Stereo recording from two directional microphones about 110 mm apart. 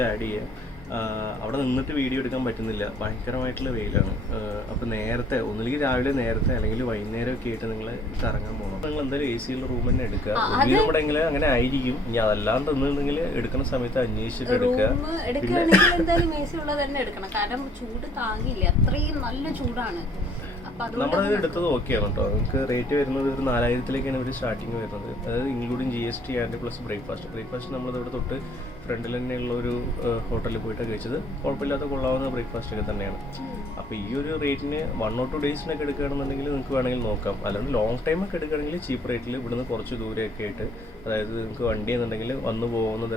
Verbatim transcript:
Add ചെയ്യാം. അവിടെ നിന്നിട്ട് വീഡിയോ എടുക്കാൻ പറ്റുന്നില്ല, ഭയങ്കരമായിട്ടുള്ള വെയിലാണ്. അപ്പോൾ നേരത്തെ ഒന്നുമില്ലെങ്കിൽ രാവിലെ നേരത്തെ അല്ലെങ്കിൽ വൈകുന്നേരം ഒക്കെ ആയിട്ട് നിങ്ങൾ ഇറങ്ങാൻ പോകണം. നിങ്ങൾ എന്തായാലും എ സിയുള്ള റൂം തന്നെ എടുക്കുക. നമ്മുടെ എങ്കിലും അങ്ങനെ ആയിരിക്കും. ഇനി അതല്ലാണ്ട് ഒന്നുണ്ടെങ്കിൽ എടുക്കുന്ന സമയത്ത് അന്വേഷിച്ചിട്ട് എടുക്കുക. എന്തായാലും എ സി ഉള്ളത് തന്നെ എടുക്കണം, കാരണം ചൂട് താങ്ങില്ല, അത്രയും നല്ല ചൂടാണ്. നമ്മളത് എടുത്തത് ഓക്കെയാണ് കേട്ടോ. നമുക്ക് റേറ്റ് വരുന്നത് ഒരു നാലായിരത്തിലേക്കാണ് ഇവർ സ്റ്റാർട്ടിങ് വരുന്നത്, അതായത് including G S T and plus breakfast. Breakfast നമ്മളത് ഇവിടെ തൊട്ട് ഫ്രണ്ടിൽ തന്നെയുള്ള ഒരു ഹോട്ടലിൽ പോയിട്ടാണ് കഴിച്ചത്. കുഴപ്പമില്ലാത്ത കൊള്ളാവുന്ന ബ്രേക്ക്ഫാസ്റ്റ് ഒക്കെ തന്നെയാണ്. അപ്പോൾ ഈ ഒരു റേറ്റിന് വൺ ഓർ ടു ഡേയ്സിനൊക്കെ എടുക്കുകയാണെന്നുണ്ടെങ്കിൽ നിങ്ങൾക്ക് വേണമെങ്കിൽ നോക്കാം. അല്ലാണ്ട് ലോങ് ടൈമൊക്കെ എടുക്കുകയാണെങ്കിൽ ചീപ്പ് റേറ്റിൽ ഇവിടുന്ന് കുറച്ച് ദൂരെയൊക്കെ ആയിട്ട്, അതായത് നിങ്ങൾക്ക് വണ്ടി എന്നുണ്ടെങ്കിൽ വന്നു പോകുന്ന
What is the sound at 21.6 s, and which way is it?
Speech, 20° left (ahead or behind).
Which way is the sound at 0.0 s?
20° left (ahead or behind).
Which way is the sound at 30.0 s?
20° left (ahead or behind).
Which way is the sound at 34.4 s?
25° left (ahead or behind).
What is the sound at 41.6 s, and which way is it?
Speech, 25° left (ahead or behind).